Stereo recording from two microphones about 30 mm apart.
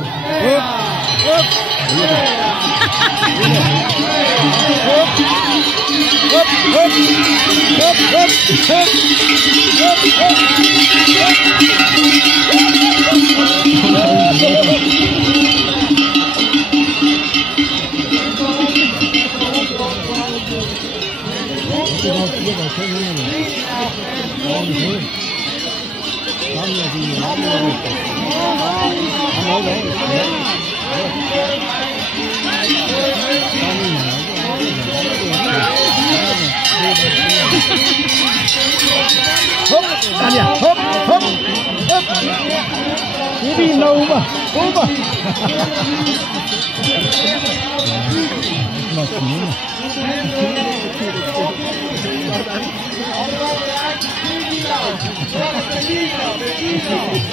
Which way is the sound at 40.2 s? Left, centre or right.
Centre.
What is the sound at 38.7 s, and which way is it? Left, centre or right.
Cowbell, right.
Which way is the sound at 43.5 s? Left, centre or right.
Left.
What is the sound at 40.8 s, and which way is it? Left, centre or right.
Music, centre.